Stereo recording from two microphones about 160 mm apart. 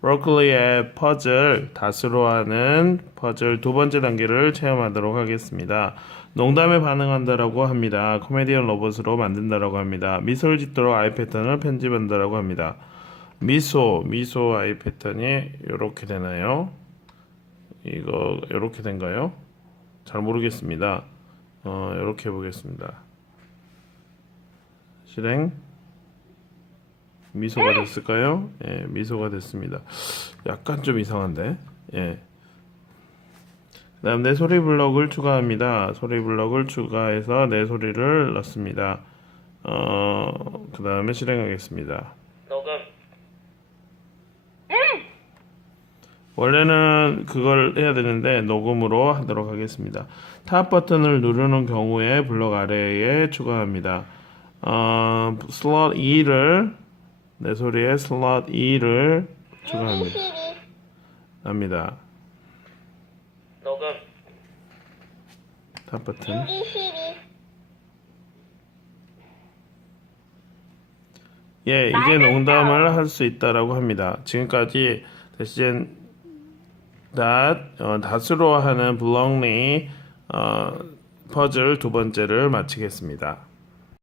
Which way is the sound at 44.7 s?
15° right (ahead or behind).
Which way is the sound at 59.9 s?
20° right (ahead or behind).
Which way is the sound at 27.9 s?
30° left (ahead or behind).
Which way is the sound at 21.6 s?
35° left (ahead or behind).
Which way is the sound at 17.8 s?
30° left (ahead or behind).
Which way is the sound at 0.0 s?
35° left (ahead or behind).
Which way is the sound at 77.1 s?
25° left (ahead or behind).